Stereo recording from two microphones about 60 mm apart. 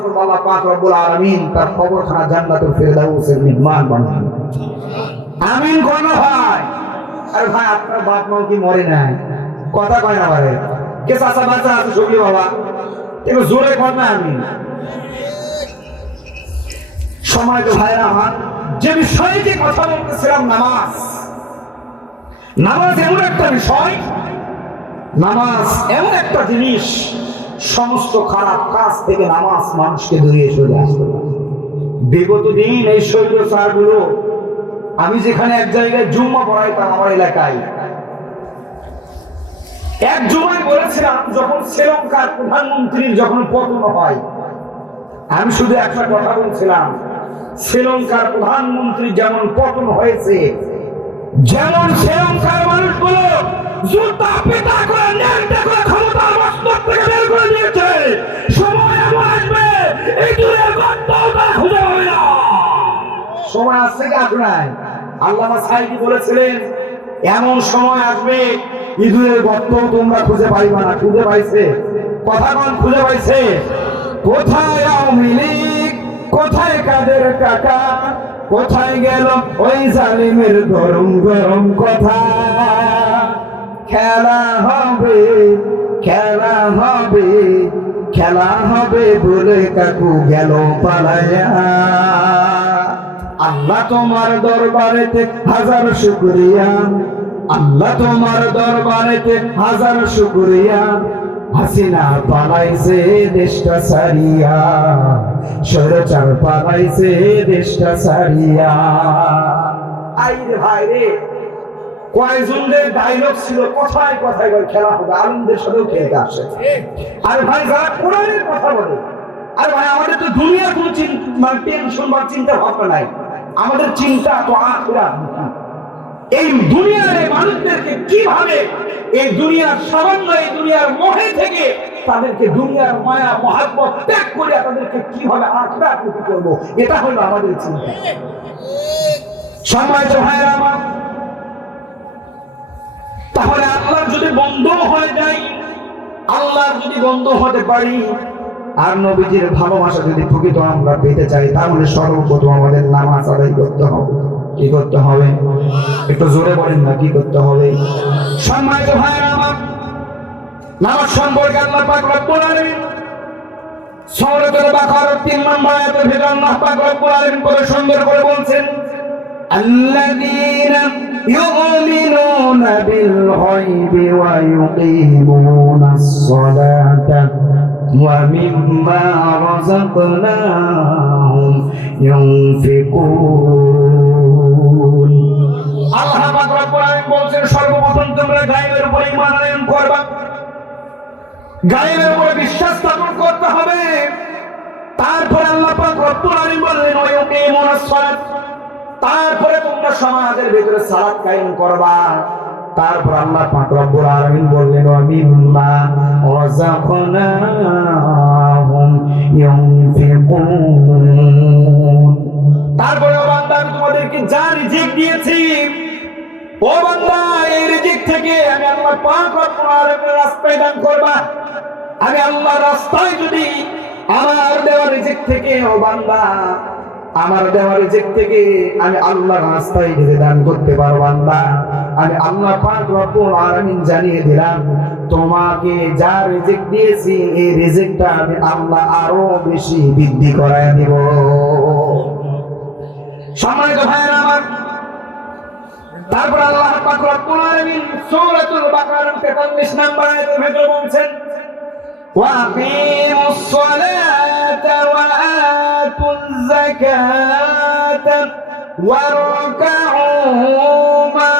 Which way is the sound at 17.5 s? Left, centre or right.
Right.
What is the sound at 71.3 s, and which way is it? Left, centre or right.
A man's voice, right.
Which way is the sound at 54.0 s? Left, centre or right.
Right.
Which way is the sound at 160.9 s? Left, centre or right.
Right.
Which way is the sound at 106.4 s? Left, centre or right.
Right.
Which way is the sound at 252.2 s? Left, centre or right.
Right.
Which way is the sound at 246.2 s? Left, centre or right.
Right.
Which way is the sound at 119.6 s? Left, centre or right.
Right.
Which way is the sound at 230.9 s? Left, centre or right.
Right.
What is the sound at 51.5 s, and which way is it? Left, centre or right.
A man's voice, right.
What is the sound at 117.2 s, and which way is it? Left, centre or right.
A man's voice, right.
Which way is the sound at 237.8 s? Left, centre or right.
Right.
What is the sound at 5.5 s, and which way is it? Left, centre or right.
A man's voice, right.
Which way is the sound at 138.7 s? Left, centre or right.
Left.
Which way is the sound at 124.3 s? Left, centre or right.
Right.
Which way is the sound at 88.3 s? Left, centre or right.
Right.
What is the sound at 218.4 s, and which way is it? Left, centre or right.
A man's voice, right.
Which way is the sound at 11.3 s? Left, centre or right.
Right.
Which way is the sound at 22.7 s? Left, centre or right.
Right.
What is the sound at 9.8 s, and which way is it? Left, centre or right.
A man's voice, right.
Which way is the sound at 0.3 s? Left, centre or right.
Right.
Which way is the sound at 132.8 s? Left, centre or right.
Right.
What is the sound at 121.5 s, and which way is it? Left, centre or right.
A man's voice, right.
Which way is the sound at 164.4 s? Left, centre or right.
Right.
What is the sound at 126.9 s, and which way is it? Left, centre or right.
A man's voice, right.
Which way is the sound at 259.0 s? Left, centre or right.
Right.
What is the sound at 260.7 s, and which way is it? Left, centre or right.
Music, right.